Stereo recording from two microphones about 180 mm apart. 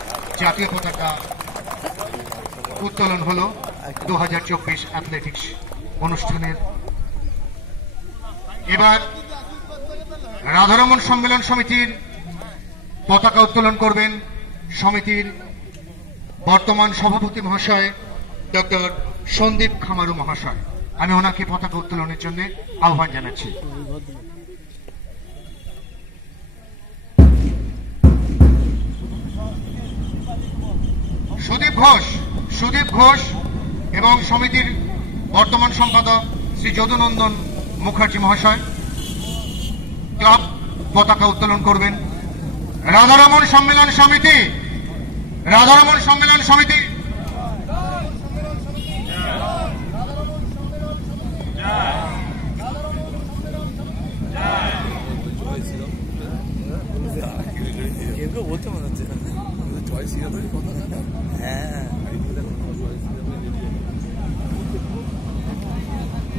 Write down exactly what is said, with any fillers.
জাতীয় পতাকা উত্তোলন হলো দু হাজার চব্বিশ অ্যাথলেটিক্স অনুষ্ঠানের। এবার রাধারমন সম্মেলন সমিতির পতাকা উত্তোলন করবেন সমিতির বর্তমান সভাপতি মহাশয় ডক্টর সন্দীপ খামারু মহাশয়। আমি ওনাকে পতাকা উত্তোলনের জন্য আহ্বান জানাচ্ছি। সুদীপ ঘোষ সুদীপ ঘোষ এবং সমিতির বর্তমান সম্পাদক শ্রী যদুনন্দন মুখার্জি মহাশয় ক্লাব পতাকা উত্তোলন করবেন। রাধারমন সম্মেলন সমিতি রাধারমন সম্মেলন সমিতি বলতে মনে হচ্ছে হ্যাঁ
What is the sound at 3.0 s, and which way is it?
A man's voice, 80° right.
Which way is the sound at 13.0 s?
85° right.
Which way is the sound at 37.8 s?
75° right (ahead or behind).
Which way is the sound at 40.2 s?
90° right.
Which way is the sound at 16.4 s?
90° right.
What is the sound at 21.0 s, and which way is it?
A man's voice, 90° right.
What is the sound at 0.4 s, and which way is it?
A man's voice, 80° right.